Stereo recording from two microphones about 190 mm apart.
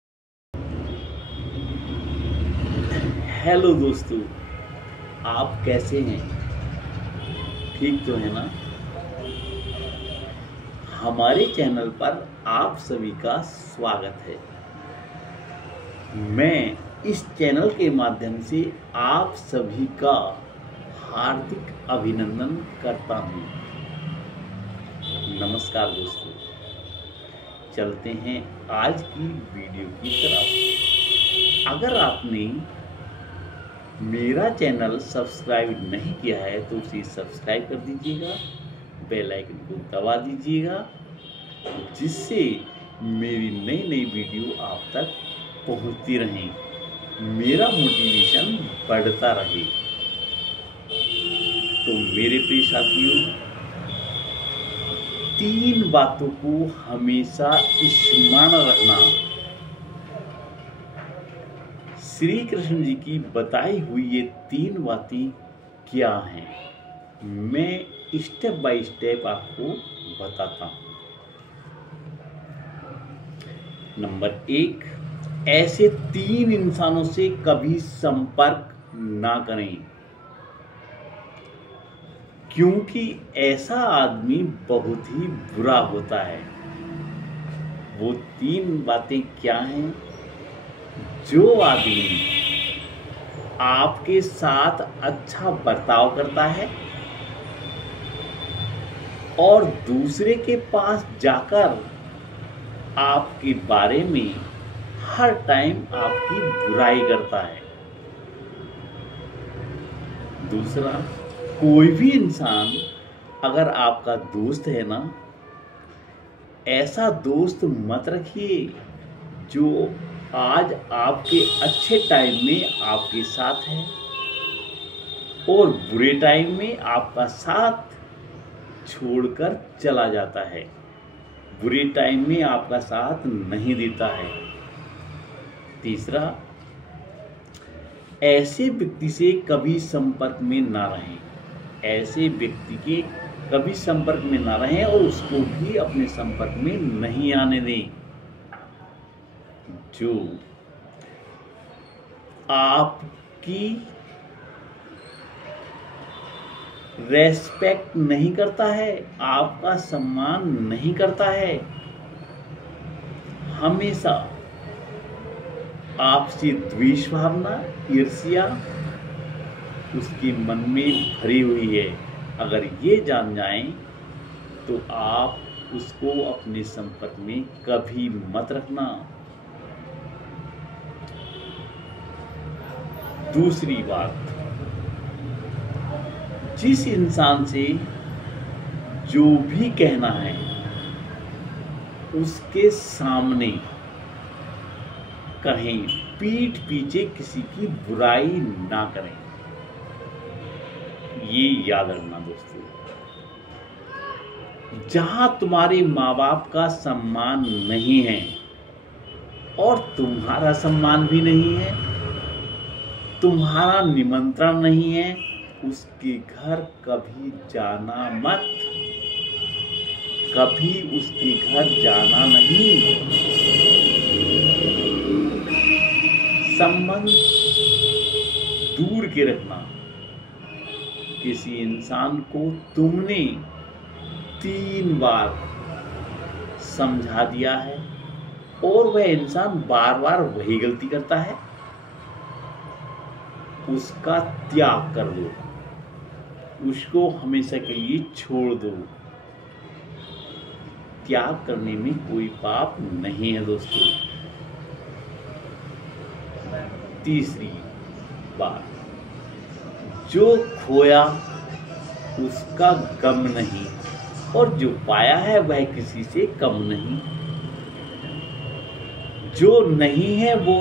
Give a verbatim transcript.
Hello दोस्तों, आप कैसे हैं? ठीक तो है ना? हमारे चैनल पर आप सभी का स्वागत है। मैं इस चैनल के माध्यम से आप सभी का हार्दिक अभिनंदन करता हूँ। नमस्कार दोस्तों, चलते हैं आज की वीडियो की तरफ। अगर आपने मेरा चैनल सब्सक्राइब नहीं किया है तो उसे सब्सक्राइब कर दीजिएगा, बेल आइकन को दबा दीजिएगा, जिससे मेरी नई नई वीडियो आप तक पहुंचती रहें, मेरा मोटिवेशन बढ़ता रहे। तो मेरे प्रिय साथियों, तीन बातों को हमेशा स्मरण रखना। श्री कृष्ण जी की बताई हुई ये तीन बातें क्या हैं, मैं स्टेप बाय स्टेप आपको बताता हूं। नंबर एक, ऐसे तीन इंसानों से कभी संपर्क ना करें, क्योंकि ऐसा आदमी बहुत ही बुरा होता है। वो तीन बातें क्या हैं? जो आदमी आपके साथ अच्छा बर्ताव करता है और दूसरे के पास जाकर आपके बारे में हर टाइम आपकी बुराई करता है। दूसरा, कोई भी इंसान अगर आपका दोस्त है ना, ऐसा दोस्त मत रखिए जो आज आपके अच्छे टाइम में आपके साथ है और बुरे टाइम में आपका साथ छोड़कर चला जाता है, बुरे टाइम में आपका साथ नहीं देता है। तीसरा, ऐसे व्यक्ति से कभी संपर्क में ना रहें, ऐसे व्यक्ति के कभी संपर्क में ना रहें और उसको भी अपने संपर्क में नहीं आने दें, जो आपकी रेस्पेक्ट नहीं करता है, आपका सम्मान नहीं करता है, हमेशा आपसे द्वेष भावना, ईर्ष्या उसके मन में भरी हुई है। अगर ये जान जाएं तो आप उसको अपने संपर्क में कभी मत रखना। दूसरी बात, जिस इंसान से जो भी कहना है उसके सामने कहें, पीठ पीछे किसी की बुराई ना करें। ये याद रखना दोस्तों, जहां तुम्हारे माँ बाप का सम्मान नहीं है और तुम्हारा सम्मान भी नहीं है, तुम्हारा निमंत्रण नहीं है, उसके घर कभी जाना मत, कभी उसके घर जाना नहीं। संबंध दूर के रखना। किसी इंसान को तुमने तीन बार समझा दिया है और वह इंसान बार बार वही गलती करता है, उसका त्याग कर दो, उसको हमेशा के लिए छोड़ दो। त्याग करने में कोई पाप नहीं है दोस्तों। तीसरी बात, जो खोया उसका गम नहीं और जो पाया है वह किसी से कम नहीं। जो नहीं है वो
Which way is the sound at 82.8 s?
15° left (ahead or behind).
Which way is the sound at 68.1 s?
15° left (ahead or behind).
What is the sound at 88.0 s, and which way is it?
Speech, 15° left (ahead or behind).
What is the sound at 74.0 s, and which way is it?
Speech, 15° left (ahead or behind).